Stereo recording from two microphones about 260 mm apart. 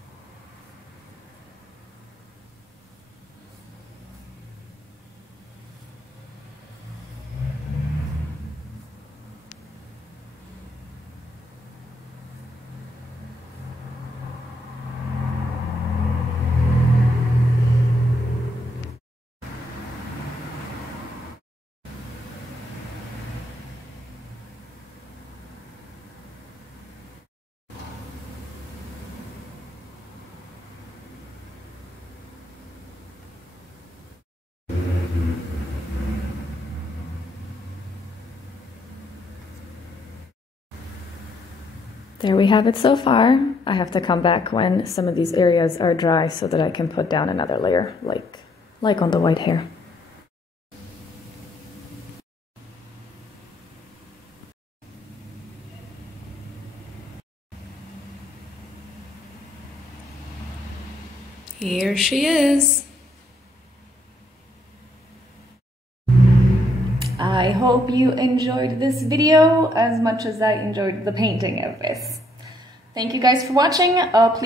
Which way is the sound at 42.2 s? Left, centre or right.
Centre.